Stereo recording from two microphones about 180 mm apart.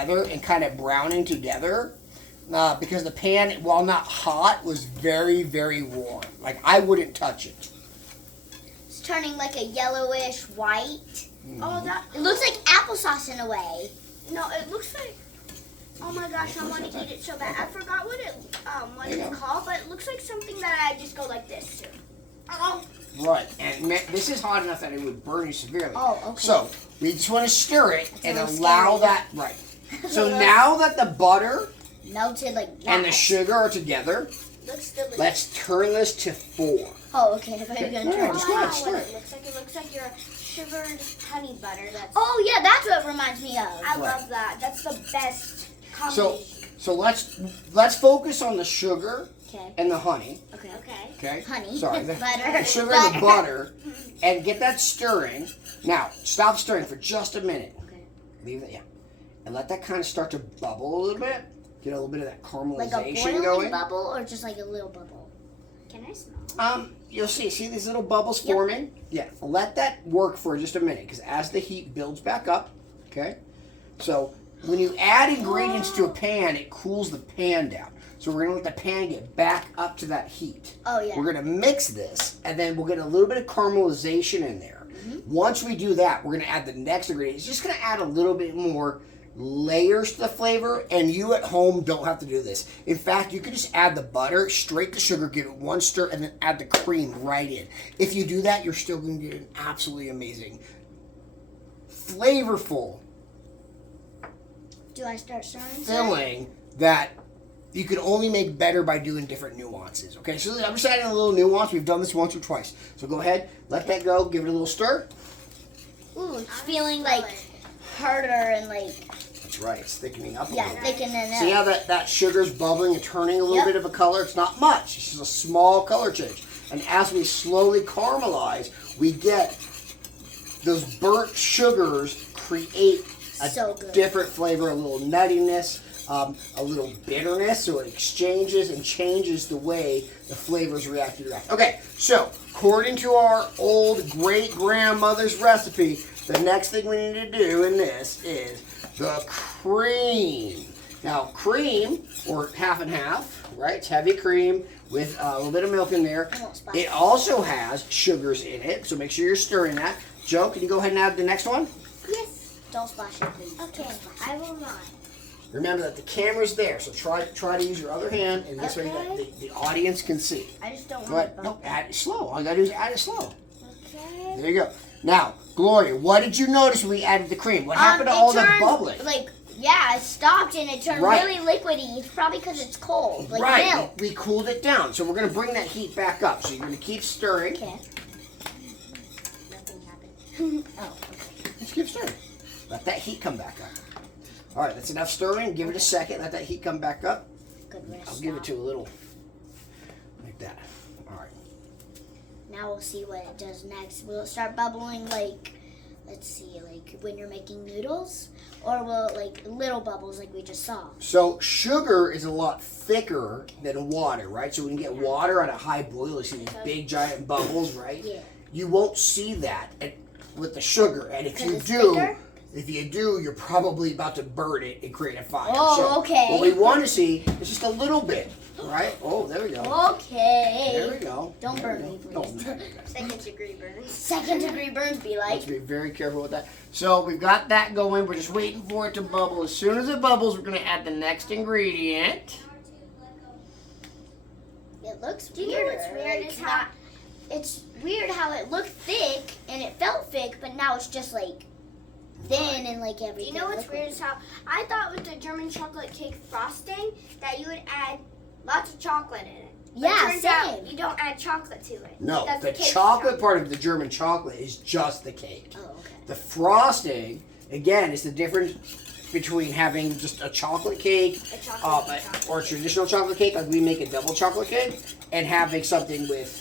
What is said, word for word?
and kind of browning together uh, because the pan, while not hot, was very, very warm. Like, I wouldn't touch it. It's turning like a yellowish white. Mm-hmm. Oh, that it looks like applesauce in a way. No, it looks like. Oh my gosh, I want to eat it so bad. I forgot what it um what it's called, but it looks like something that I just go like this to. Oh. Right, and this is hot enough that it would burn you severely. Oh, okay. So we just want to stir it That's and allow scary. that. Right. So now that the butter melted like that. and the sugar are together, looks delicious. Let's turn this to four. Oh, okay. If I'm gonna turn it, just go ahead, stir it. It looks like it looks like your sugared honey butter. That's oh yeah, that's what it reminds me of. I right. love that. That's the best combination. So, so let's let's focus on the sugar. Okay. And the honey. Okay. Okay. Okay. Honey. Sorry. The, butter. The sugar butter. and the butter, and get that stirring. Now, stop stirring for just a minute. Okay. Leave it. Yeah. And let that kind of start to bubble a little bit. Get a little bit of that caramelization like a boiling going. bubble, or just like a little bubble. Can I smell it? Um, you'll see. See these little bubbles yep. forming? Yeah. Let that work for just a minute, because as the heat builds back up, okay. So when you add ingredients to a pan, it cools the pan down. So we're going to let the pan get back up to that heat. Oh, yeah. We're going to mix this, and then we'll get a little bit of caramelization in there. Mm-hmm. Once we do that, we're going to add the next ingredient. It's just going to add a little bit more layers to the flavor, and you at home don't have to do this. In fact, you can just add the butter, straight to sugar, give it one stir, and then add the cream right in. If you do that, you're still going to get an absolutely amazing, flavorful, do I start stirring? filling that you can only make better by doing different nuances. Okay, so I'm just adding a little nuance. We've done this once or twice. So go ahead, let that go, give it a little stir. Ooh, it's feeling like harder and like... That's right, it's thickening up a yeah, little. Yeah, thickening up. See how that, that sugar's bubbling and turning a little yep. bit of a color? It's not much, it's just a small color change. And as we slowly caramelize, we get those burnt sugars create a so different flavor, a little nuttiness. Um, a little bitterness, so it exchanges and changes the way the flavors react to your mouth. Okay, so according to our old great-grandmother's recipe, the next thing we need to do in this is the cream. Now, cream, or half and half, right? It's heavy cream with a little bit of milk in there. It also has sugars in it, so make sure you're stirring that. Joe, can you go ahead and add the next one? Yes. Don't splash it, please. Okay, I will not. Remember that the camera's there, so try try to use your other hand, and this okay. way that the, the audience can see. I just don't go want to No, add it slow. All you gotta do is add it slow. Okay. There you go. Now, Gloria, what did you notice when we added the cream? What um, happened to all turned, the bubbling? Like, yeah, it stopped and it turned right. really liquidy. It's probably because it's cold, like right. milk. We, we cooled it down, so we're gonna bring that heat back up. So you're gonna keep stirring. Okay. Nothing happened. Oh, okay. Just keep stirring. Let that heat come back up. All right, that's enough stirring. Give it a second. Let that heat come back up. Good rest I'll give it to a little, like that. All right. Now we'll see what it does next. Will it start bubbling like, let's see, like when you're making noodles? Or will it like little bubbles like we just saw? So sugar is a lot thicker than water, right? So when you get water at a high boil, you see these big giant bubbles, right? Yeah. You won't see that with the sugar. And if you do... Thicker? If you do, you're probably about to burn it and create a fire. Oh, so okay. What we want to see is just a little bit, right? Oh, there we go. Okay. There we go. Don't there burn me, please. Oh, Second degree burns. Second degree burns be like. Let's be very careful with that. So we've got that going. We're just waiting for it to bubble. As soon as it bubbles, we're going to add the next ingredient. It looks Do you weird. know what's weird? It's, not, it's weird how it looked thick and it felt thick, but now it's just like thin and like everything. You know what's weird is how I thought with the German chocolate cake frosting that you would add lots of chocolate in it. But yeah, it turns same. out you don't add chocolate to it. No, the, the chocolate, chocolate part of the German chocolate is just the cake. Oh, okay. The frosting, again, is the difference between having just a chocolate cake a chocolate uh, chocolate or a traditional chocolate cake, like we make a double chocolate cake, and having something with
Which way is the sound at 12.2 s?
Centre (ahead or behind).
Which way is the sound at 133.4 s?
10° right (ahead or behind).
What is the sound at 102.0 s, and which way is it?
Speech, 15° right (ahead or behind).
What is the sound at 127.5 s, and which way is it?
Speech, 10° left (ahead or behind).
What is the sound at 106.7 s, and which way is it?
Speech, 20° right (ahead or behind).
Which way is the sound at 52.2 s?
5° left (ahead or behind).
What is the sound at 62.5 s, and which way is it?
Speech, 10° right (ahead or behind).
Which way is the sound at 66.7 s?
20° right (ahead or behind).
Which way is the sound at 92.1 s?
20° right (ahead or behind).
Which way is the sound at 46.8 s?
20° right (ahead or behind).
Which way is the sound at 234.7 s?
Centre (ahead or behind).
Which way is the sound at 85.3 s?
15° right (ahead or behind).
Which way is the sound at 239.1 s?
Centre (ahead or behind).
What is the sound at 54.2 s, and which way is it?
Speech, 20° right (ahead or behind).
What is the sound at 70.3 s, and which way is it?
Speech, 15° right (ahead or behind).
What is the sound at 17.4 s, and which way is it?
A woman's voice, 5° left (ahead or behind).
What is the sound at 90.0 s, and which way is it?
Speech, 15° right (ahead or behind).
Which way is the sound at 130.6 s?
15° right (ahead or behind).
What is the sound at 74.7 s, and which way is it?
Speech, 20° right (ahead or behind).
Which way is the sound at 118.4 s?
Centre (ahead or behind).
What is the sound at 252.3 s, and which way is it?
A child's voice, 5° right (ahead or behind).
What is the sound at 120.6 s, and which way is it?
A woman's voice, centre (ahead or behind).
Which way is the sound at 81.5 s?
20° right (ahead or behind).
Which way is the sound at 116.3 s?
Centre (ahead or behind).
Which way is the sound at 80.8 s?
Centre (ahead or behind).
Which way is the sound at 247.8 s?
Centre (ahead or behind).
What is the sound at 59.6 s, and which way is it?
Speech, 20° right (ahead or behind).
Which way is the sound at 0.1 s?
25° right (ahead or behind).